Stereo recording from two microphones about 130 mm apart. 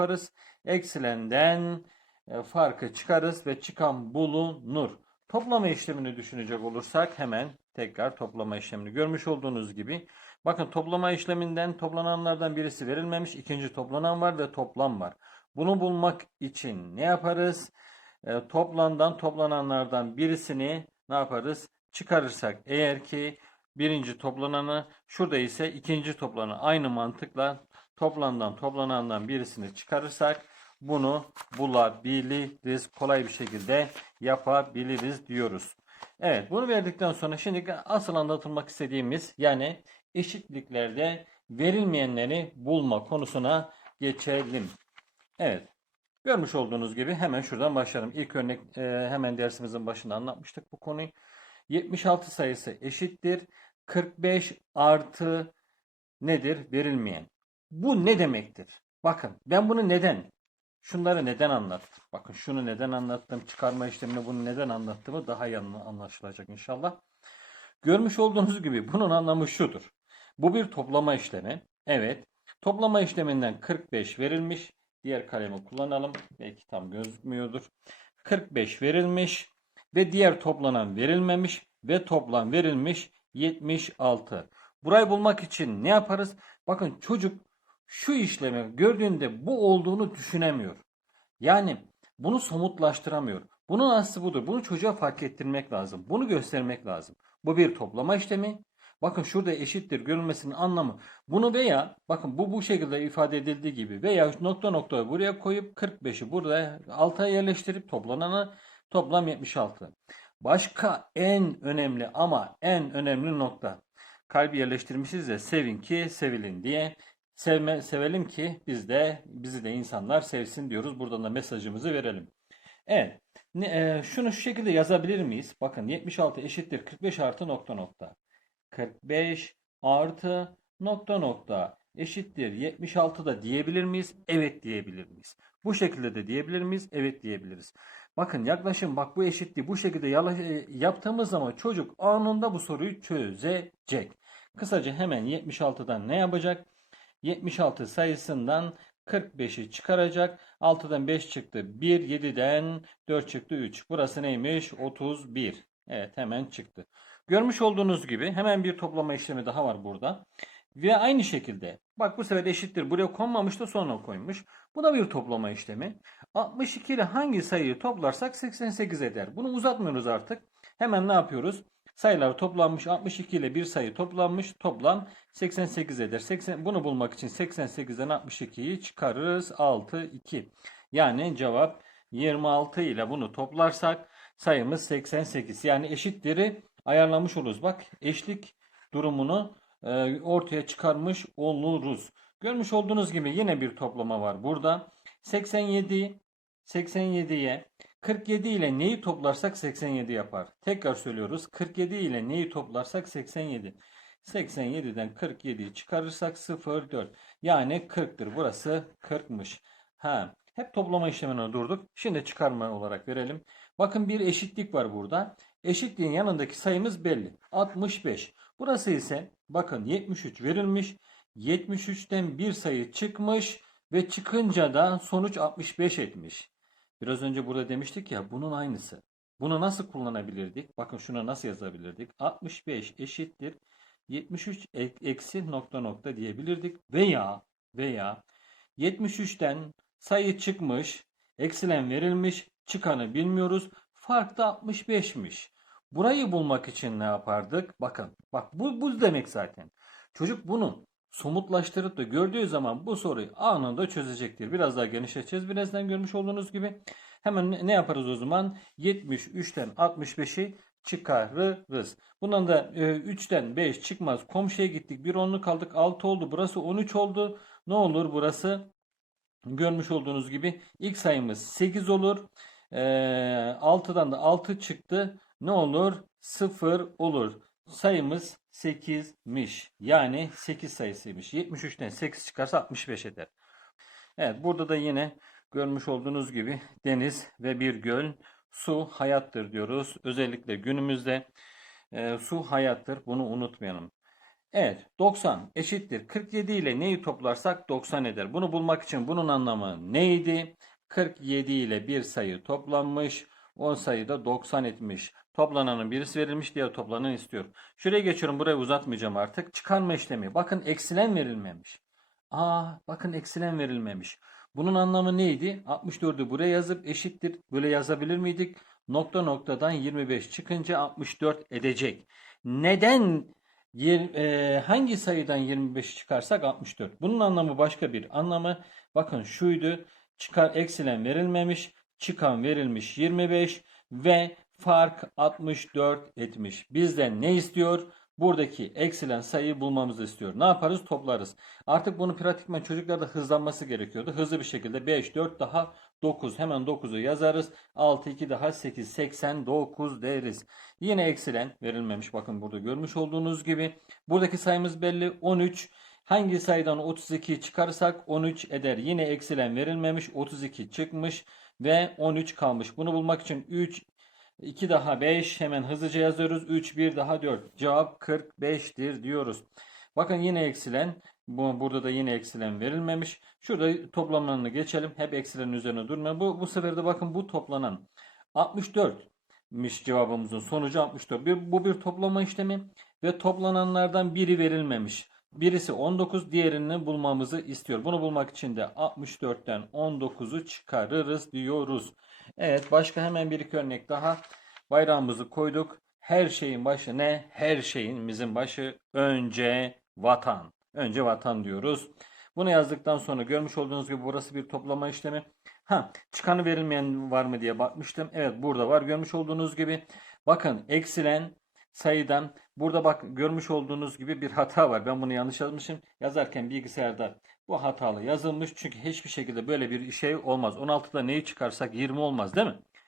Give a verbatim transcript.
yaparız. Eksilenden e, farkı çıkarız ve çıkan bulunur. Toplama işlemini düşünecek olursak hemen tekrar toplama işlemini görmüş olduğunuz gibi. Bakın toplama işleminden toplananlardan birisi verilmemiş. İkinci toplanan var ve toplam var. Bunu bulmak için ne yaparız? E, toplamdan toplananlardan birisini ne yaparız? Çıkarırsak eğer ki birinci toplananı, şurada ise ikinci toplananı, aynı mantıkla toplamdan toplanandan birisini çıkarırsak bunu bulabiliriz. Kolay bir şekilde yapabiliriz diyoruz. Evet, bunu verdikten sonra şimdi asıl anlatılmak istediğimiz, yani eşitliklerde verilmeyenleri bulma konusuna geçelim. Evet, görmüş olduğunuz gibi hemen şuradan başlayalım. İlk örnek e, hemen dersimizin başında anlatmıştık bu konuyu. yetmiş altı sayısı eşittir kırk beş artı nedir? Verilmeyen. Bu ne demektir? Bakın ben bunu neden, şunları neden anlattım? Bakın şunu neden anlattım? Çıkarma işlemini bunu neden anlattığımı daha iyi anlaşılacak inşallah. Görmüş olduğunuz gibi bunun anlamı şudur. Bu bir toplama işlemi. Evet. Toplama işleminden kırk beş verilmiş. Diğer kalemi kullanalım. Belki tam gözükmüyordur. kırk beş verilmiş ve diğer toplanan verilmemiş ve toplam verilmiş yetmiş altı. Burayı bulmak için ne yaparız? Bakın çocuk şu işlemi gördüğünde bu olduğunu düşünemiyor. Yani bunu somutlaştıramıyor. Bunun aslı budur. Bunu çocuğa fark ettirmek lazım. Bunu göstermek lazım. Bu bir toplama işlemi. Bakın şurada eşittir görülmesinin anlamı. Bunu veya bakın bu bu şekilde ifade edildiği gibi veya nokta nokta buraya koyup kırk beşi burada alta yerleştirip toplananı toplam yetmiş altı. Başka en önemli ama en önemli nokta. Kalbi yerleştirmişiz de sevin ki sevilin diye. Sevme, sevelim ki biz de bizi de insanlar sevsin diyoruz. Buradan da mesajımızı verelim. Evet. Ne, e, şunu şu şekilde yazabilir miyiz? Bakın yetmiş altı eşittir kırk beş artı nokta nokta. kırk beş artı nokta nokta eşittir yetmiş altı da diyebilir miyiz? Evet diyebilir miyiz? Bu şekilde de diyebilir miyiz? Evet diyebiliriz. Bakın yaklaşım bak bu eşitliği bu şekilde yaptığımız zaman çocuk anında bu soruyu çözecek. Kısaca hemen yetmiş altıdan ne yapacak? yetmiş altı sayısından kırk beşi çıkaracak. altıdan beş çıktı. bir, yediden dört çıktı. üç. Burası neymiş? otuz bir. Evet hemen çıktı. Görmüş olduğunuz gibi hemen bir toplama işlemi daha var burada. Ve aynı şekilde bak bu sefer eşittir. Buraya konmamış da sonra koymuş. Bu da bir toplama işlemi. altmış iki ile hangi sayıyı toplarsak seksen sekiz eder. Bunu uzatmıyoruz artık. Hemen ne yapıyoruz? Sayılar toplanmış. altmış iki ile bir sayı toplanmış. Toplam seksen sekiz eder. seksen, bunu bulmak için seksen sekizden altmış ikiyi çıkarırız. altı, iki. Yani cevap yirmi altı ile bunu toplarsak sayımız seksen sekiz. Yani eşitleri ayarlamış oluruz. Bak eşlik durumunu e, ortaya çıkarmış oluruz. Görmüş olduğunuz gibi yine bir toplama var burada. seksen yedi, seksen yediye kırk yedi ile neyi toplarsak seksen yedi yapar. Tekrar söylüyoruz. kırk yedi ile neyi toplarsak seksen yedi. seksen yediden kırk yediyi çıkarırsak sıfır, dört. Yani kırktır. Burası kırkmış. Ha, hep toplama işlemine durduk. Şimdi çıkarma olarak verelim. Bakın bir eşitlik var burada. Eşitliğin yanındaki sayımız belli. altmış beş. Burası ise bakın yetmiş üç verilmiş. yetmiş üçten bir sayı çıkmış ve çıkınca da sonuç altmış beş etmiş. Biraz önce burada demiştik ya, bunun aynısı. Bunu nasıl kullanabilirdik? Bakın şuna nasıl yazabilirdik? altmış beş eşittir yetmiş üç eksi nokta nokta diyebilirdik. Veya veya yetmiş üçten sayı çıkmış, eksilen verilmiş, çıkanı bilmiyoruz. Fark da altmış beşmiş. Burayı bulmak için ne yapardık? Bakın, bak bu, bu demek zaten. Çocuk bunu somutlaştırıp da gördüğü zaman bu soruyu anında çözecektir. Biraz daha genişleteceğiz. Birazdan görmüş olduğunuz gibi. Hemen ne yaparız o zaman? yetmiş üçten altmış beşi çıkarırız. Bundan da e, üçten beş çıkmaz. Komşuya gittik. Bir onluk kaldık. altı oldu. Burası on üç oldu. Ne olur burası? Görmüş olduğunuz gibi ilk sayımız sekiz olur. E, altıdan da altı çıktı. Ne olur? sıfır olur. Sayımız sekizmiş. Yani sekiz sayısıymış. yetmiş üçten sekiz çıkarsa altmış beş eder. Evet, burada da yine görmüş olduğunuz gibi deniz ve bir göl, su hayattır diyoruz. Özellikle günümüzde e, su hayattır. Bunu unutmayalım. Evet, doksan eşittir kırk yedi ile neyi toplarsak doksan eder. Bunu bulmak için bunun anlamı neydi? kırk yedi ile bir sayı toplanmış. on sayıda doksan etmiş. Toplananın birisi verilmiş, diğer toplanan istiyor. Şuraya geçiyorum, burayı uzatmayacağım artık. Çıkarma işlemi. Bakın eksilen verilmemiş. Aa, bakın eksilen verilmemiş. Bunun anlamı neydi? altmış dördü buraya yazıp eşittir. Böyle yazabilir miydik? Nokta noktadan yirmi beş çıkınca altmış dört edecek. Neden? E, hangi sayıdan yirmi beş çıkarsak altmış dört. Bunun anlamı başka bir anlamı. Bakın şuydu. Çıkar, eksilen verilmemiş. Çıkan verilmiş yirmi beş ve fark altmış dört etmiş. Bizden ne istiyor? Buradaki eksilen sayıyı bulmamızı istiyor. Ne yaparız? Toplarız. Artık bunu pratikmen çocuklarda hızlanması gerekiyordu. Hızlı bir şekilde beş, dört daha dokuz. Hemen dokuzu yazarız. altı, iki daha sekiz. seksen dokuz deriz. Yine eksilen verilmemiş. Bakın burada görmüş olduğunuz gibi. Buradaki sayımız belli. on üç. Hangi sayıdan otuz ikiyi çıkarırsak on üç eder. Yine eksilen verilmemiş. otuz iki çıkmış ve on üç kalmış. Bunu bulmak için üç, iki daha beş. Hemen hızlıca yazıyoruz. üç, bir daha dört. Cevap kırk beştir diyoruz. Bakın yine eksilen. Bu, burada da yine eksilen verilmemiş. Şurada toplamlarını geçelim. Hep eksilerin üzerine durmayalım. Bu, bu sefer de bakın bu toplanan altmış dörtmiş cevabımızın sonucu altmış dört. Bir, bu bir toplama işlemi ve toplananlardan biri verilmemiş. Birisi on dokuz, diğerini bulmamızı istiyor. Bunu bulmak için de altmış dörtten on dokuzu çıkarırız diyoruz. Evet, başka hemen bir iki örnek daha. Bayrağımızı koyduk. Her şeyin başı ne? Her şeyimizin başı önce vatan. Önce vatan diyoruz. Bunu yazdıktan sonra görmüş olduğunuz gibi burası bir toplama işlemi. Ha, çıkanı verilmeyen var mı diye bakmıştım. Evet, burada var görmüş olduğunuz gibi. Bakın eksilen sayıdan burada bak görmüş olduğunuz gibi bir hata var. Ben bunu yanlış yazmışım. Yazarken bilgisayarda bu hatalı yazılmış. Çünkü hiçbir şekilde böyle bir şey olmaz. on altıda neyi çıkarsak yirmi olmaz değil mi?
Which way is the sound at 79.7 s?
30° right (ahead or behind).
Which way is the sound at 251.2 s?
45° right (ahead or behind).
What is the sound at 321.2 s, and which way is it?
Speech, centre (ahead or behind).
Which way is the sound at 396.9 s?
20° right (ahead or behind).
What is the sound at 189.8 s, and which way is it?
Speech, 35° right (ahead or behind).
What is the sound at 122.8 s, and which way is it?
Speech, 60° right (ahead or behind).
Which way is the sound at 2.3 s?
40° right (ahead or behind).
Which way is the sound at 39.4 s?
40° right (ahead or behind).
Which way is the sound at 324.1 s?
60° right (ahead or behind).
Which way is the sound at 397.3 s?
Centre (ahead or behind).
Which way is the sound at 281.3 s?
35° right (ahead or behind).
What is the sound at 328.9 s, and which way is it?
Speech, 60° right (ahead or behind).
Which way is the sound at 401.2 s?
35° right (ahead or behind).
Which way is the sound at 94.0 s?
40° right (ahead or behind).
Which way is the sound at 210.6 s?
60° right (ahead or behind).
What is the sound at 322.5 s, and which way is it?
Speech, 15° left (ahead or behind).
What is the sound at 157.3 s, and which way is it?
Speech, 20° right (ahead or behind).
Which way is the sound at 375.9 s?
35° right (ahead or behind).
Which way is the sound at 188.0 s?
60° right (ahead or behind).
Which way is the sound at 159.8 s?
60° right (ahead or behind).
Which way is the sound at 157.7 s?
5° right (ahead or behind).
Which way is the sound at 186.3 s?
40° right (ahead or behind).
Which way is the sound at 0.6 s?
30° right (ahead or behind).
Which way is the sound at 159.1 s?
35° right (ahead or behind).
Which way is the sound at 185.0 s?
60° right (ahead or behind).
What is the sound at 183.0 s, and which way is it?
Speech, centre (ahead or behind).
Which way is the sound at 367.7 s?
35° right (ahead or behind).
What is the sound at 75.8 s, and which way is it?
Speech, 50° right (ahead or behind).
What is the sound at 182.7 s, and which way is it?
Speech, 20° right (ahead or behind).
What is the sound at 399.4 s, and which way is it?
A man's voice, 10° right (ahead or behind).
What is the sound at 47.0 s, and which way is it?
Speech, 25° right (ahead or behind).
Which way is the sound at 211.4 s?
20° right (ahead or behind).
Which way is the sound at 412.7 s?
20° right (ahead or behind).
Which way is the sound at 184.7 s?
30° right (ahead or behind).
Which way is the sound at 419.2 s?
35° right (ahead or behind).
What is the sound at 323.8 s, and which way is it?
A man's voice, 35° right (ahead or behind).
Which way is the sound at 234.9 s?
50° right (ahead or behind).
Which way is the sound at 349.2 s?
30° right (ahead or behind).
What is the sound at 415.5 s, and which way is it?
Speech, 50° right (ahead or behind).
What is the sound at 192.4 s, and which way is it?
Speech, 55° right (ahead or behind).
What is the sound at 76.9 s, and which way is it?
Speech, 40° right (ahead or behind).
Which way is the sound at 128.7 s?
85° right.